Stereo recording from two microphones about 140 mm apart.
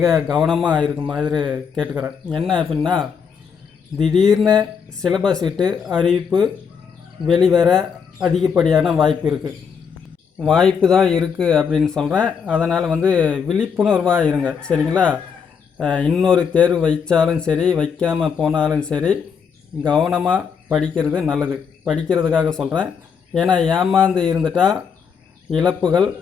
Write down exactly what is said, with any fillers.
மிக கவனமாக இருக்க மாதிரி கேட்டுக்கிறேன். என்ன அப்படின்னா, திடீர்னு சிலபஸ் விட்டு அறிவிப்பு வெளிவர அதிகப்படியான வாய்ப்பு இருக்குது. வாய்ப்பு தான் இருக்குது அப்படின்னு சொல்கிறேன். அதனால் வந்து விழிப்புணர்வாக இருங்க, சரிங்களா? இன்னொரு தேர்வு வைச்சாலும் சரி, வைக்காமல் போனாலும் சரி, கவனமாக படிக்கிறது நல்லது. படிக்கிறதுக்காக சொல்கிறேன். ஏன்னா ஏமாந்து இருந்துட்டால் இழப்புகள்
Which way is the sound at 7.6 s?
5° left (ahead or behind).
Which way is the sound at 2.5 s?
30° right (ahead or behind).